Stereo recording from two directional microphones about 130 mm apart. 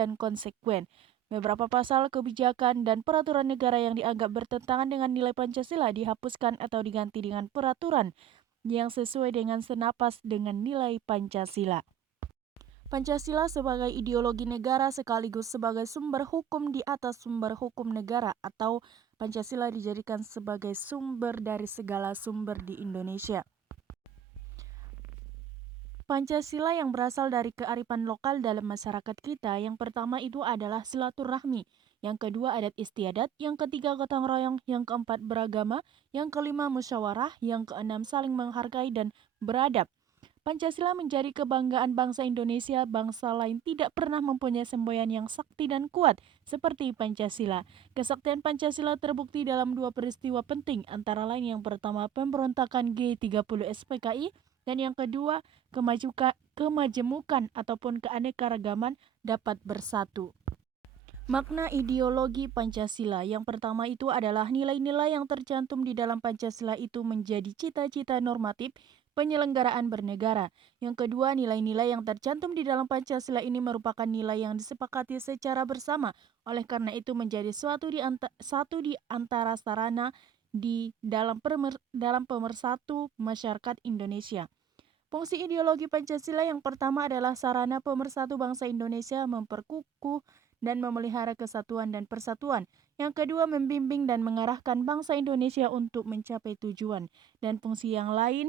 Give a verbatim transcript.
dan konsekuen. Beberapa pasal, kebijakan, dan peraturan negara yang dianggap bertentangan dengan nilai Pancasila dihapuskan atau diganti dengan peraturan yang sesuai dengan senapas dengan nilai Pancasila. Pancasila sebagai ideologi negara sekaligus sebagai sumber hukum di atas sumber hukum negara, atau Pancasila dijadikan sebagai sumber dari segala sumber di Indonesia. Pancasila yang berasal dari kearifan lokal dalam masyarakat kita, yang pertama itu adalah silaturahmi, yang kedua adat istiadat, yang ketiga gotong royong, yang keempat beragama, yang kelima musyawarah, yang keenam saling menghargai dan beradab. Pancasila menjadi kebanggaan bangsa Indonesia. Bangsa lain tidak pernah mempunyai semboyan yang sakti dan kuat seperti Pancasila. Kesaktian Pancasila terbukti dalam dua peristiwa penting, antara lain yang pertama pemberontakan G tiga puluh S P K I, dan yang kedua kemajukan, kemajemukan ataupun keanekaragaman dapat bersatu. Makna ideologi Pancasila yang pertama itu adalah nilai-nilai yang tercantum di dalam Pancasila itu menjadi cita-cita normatif penyelenggaraan bernegara. Yang kedua, nilai-nilai yang tercantum di dalam Pancasila ini merupakan nilai yang disepakati secara bersama. Oleh karena itu menjadi suatu di anta, satu di antara sarana di dalam, permer, dalam pemersatu masyarakat Indonesia. Fungsi ideologi Pancasila yang pertama adalah sarana pemersatu bangsa Indonesia, memperkukuh dan memelihara kesatuan dan persatuan. Yang kedua, membimbing dan mengarahkan bangsa Indonesia untuk mencapai tujuan. Dan fungsi yang lain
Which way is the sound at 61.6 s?
20° right (ahead or behind).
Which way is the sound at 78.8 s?
35° right (ahead or behind).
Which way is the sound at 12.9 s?
25° right (ahead or behind).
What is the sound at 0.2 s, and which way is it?
Speech, 35° right (ahead or behind).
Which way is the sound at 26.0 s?
25° right (ahead or behind).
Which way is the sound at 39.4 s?
40° right (ahead or behind).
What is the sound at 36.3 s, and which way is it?
Speech, 25° right (ahead or behind).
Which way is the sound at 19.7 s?
20° right (ahead or behind).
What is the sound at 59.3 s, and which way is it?
A woman's voice, 30° right (ahead or behind).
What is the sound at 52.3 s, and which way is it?
A woman's voice, 30° right (ahead or behind).